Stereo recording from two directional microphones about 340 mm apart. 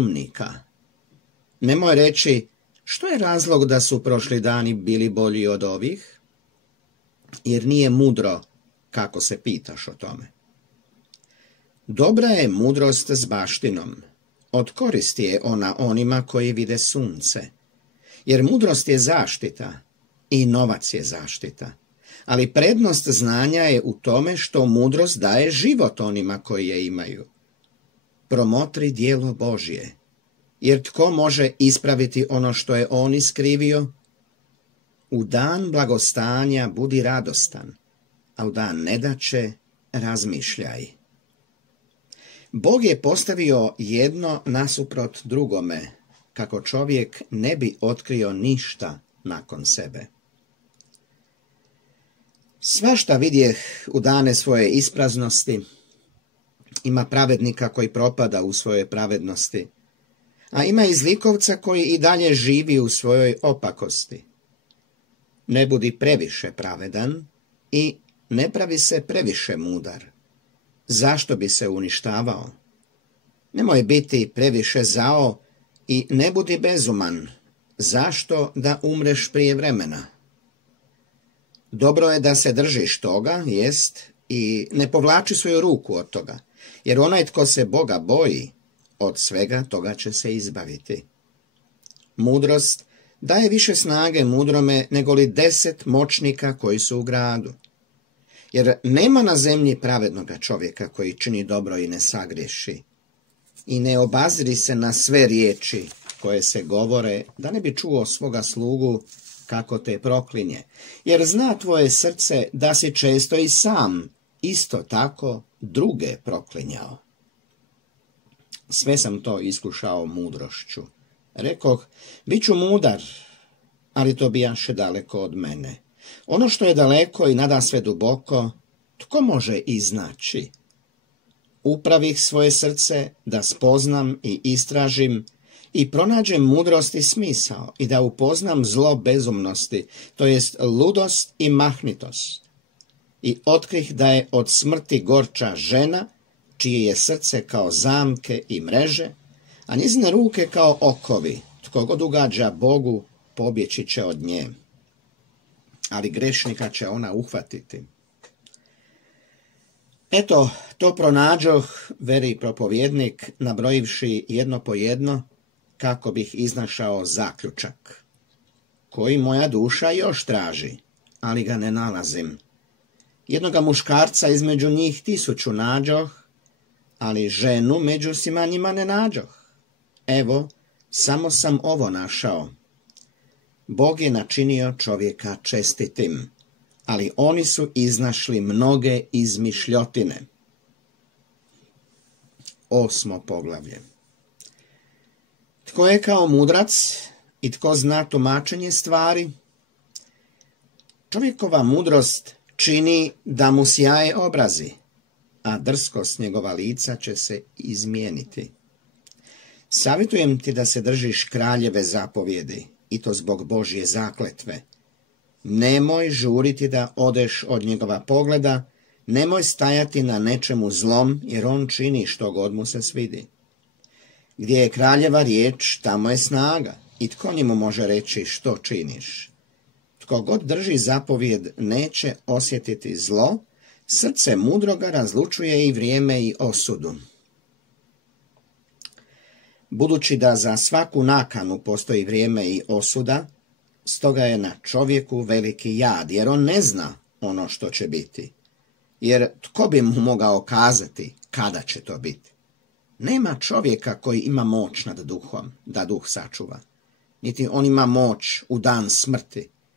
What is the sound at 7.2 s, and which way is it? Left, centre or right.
Speech, centre.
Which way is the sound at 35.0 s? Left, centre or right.
Right.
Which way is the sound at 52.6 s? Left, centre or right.
Centre.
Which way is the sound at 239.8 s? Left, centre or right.
Right.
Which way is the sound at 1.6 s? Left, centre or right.
Centre.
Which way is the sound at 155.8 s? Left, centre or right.
Right.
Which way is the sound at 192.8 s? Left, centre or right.
Centre.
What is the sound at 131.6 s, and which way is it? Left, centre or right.
Speech, centre.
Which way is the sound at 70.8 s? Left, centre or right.
Right.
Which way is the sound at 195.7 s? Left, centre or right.
Right.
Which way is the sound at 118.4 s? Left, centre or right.
Centre.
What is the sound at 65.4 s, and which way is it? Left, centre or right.
Speech, right.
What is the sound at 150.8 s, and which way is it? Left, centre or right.
Speech, right.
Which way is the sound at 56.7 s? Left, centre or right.
Right.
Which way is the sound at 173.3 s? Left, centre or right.
Centre.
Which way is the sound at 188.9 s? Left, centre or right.
Centre.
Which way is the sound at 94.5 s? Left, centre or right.
Right.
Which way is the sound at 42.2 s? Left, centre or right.
Centre.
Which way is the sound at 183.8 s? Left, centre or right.
Right.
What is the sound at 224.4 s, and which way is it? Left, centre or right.
Speech, right.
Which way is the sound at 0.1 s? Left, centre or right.
Centre.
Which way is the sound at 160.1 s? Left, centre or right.
Centre.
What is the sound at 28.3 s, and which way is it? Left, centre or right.
Speech, centre.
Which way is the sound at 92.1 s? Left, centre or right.
Right.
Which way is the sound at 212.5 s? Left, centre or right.
Right.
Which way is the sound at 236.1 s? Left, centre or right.
Centre.